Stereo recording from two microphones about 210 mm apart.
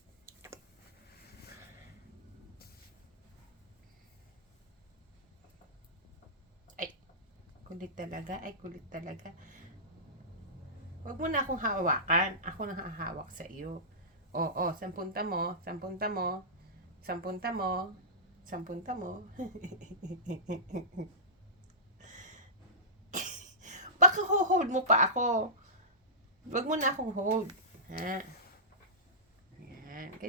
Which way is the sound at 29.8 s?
40° right (ahead or behind).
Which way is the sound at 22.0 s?
35° right (ahead or behind).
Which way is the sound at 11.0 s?
40° right (ahead or behind).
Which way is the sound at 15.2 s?
45° right (ahead or behind).